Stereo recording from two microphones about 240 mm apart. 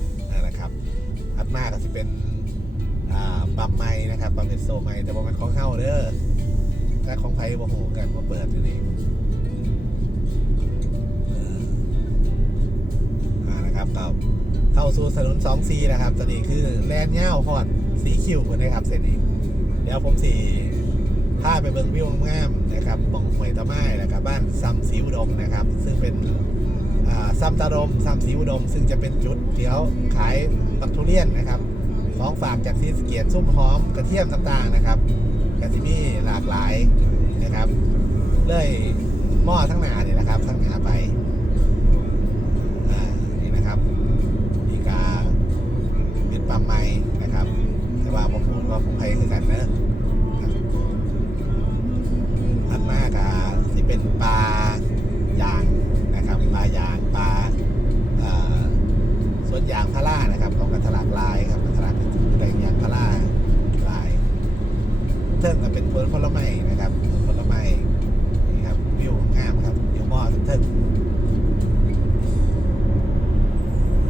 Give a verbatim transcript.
นะครับถัดมาก็จะเป็นปั๊มไม้นะครับปั๊มเอสโซไม้แต่ว่ามันของเฮ้าเด้อแต่ของไผ่บ่โหกันมาเปิดอยู่นี่นะครับกับเข้าสู่ถนนสองซีนะครับตอนนี้คือแลนด์เง่าฮอดสีคิวเหมือนนะครับเส้นนี้เดี๋ยวผมสีพาไปเบิ่งวิวงามนะครับบ่องหวยตะไม้แล้วกับบ้านซ้ำสีอุดมนะครับซึ่งเป็นซ้ำตาดมซ้ำสีอุดมซึ่งจะเป็นจุดเดี๋ยวขายปักทุเรียนนะครับของฝากจากศรีสะเกษส้มหอมกระเทียมต่างๆนะครับกระที่มีหลากหลายนะครับเลยหม้อทั้งหนาเนี่ยนะครับทั้งหนาไปนี่นะครับดีกาเป็นปั๊มไม้นะครับแต่ว่าผมพูดว่าผมไทยคือกันเนอะอันมากอ่ะที่เป็นปลายางนะครับปลายางปลาส่วนยางพารานะครับของกระถางลายครับกระถางแดงยางพาราลายเทิงเป็นผลผลไม้นะครับผลไม้นี่ครับวิวงามครับวิวหม้อเทิง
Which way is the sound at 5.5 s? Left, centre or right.
Centre.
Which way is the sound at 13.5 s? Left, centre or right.
Centre.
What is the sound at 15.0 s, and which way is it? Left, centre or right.
Speech, centre.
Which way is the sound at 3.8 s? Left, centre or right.
Centre.